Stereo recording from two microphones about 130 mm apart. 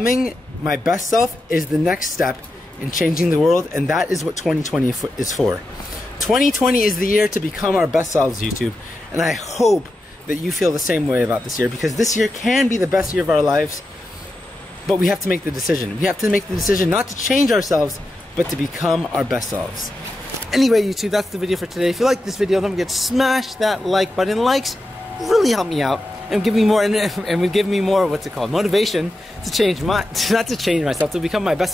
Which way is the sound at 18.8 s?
Centre (ahead or behind).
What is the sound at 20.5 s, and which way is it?
Speech, centre (ahead or behind).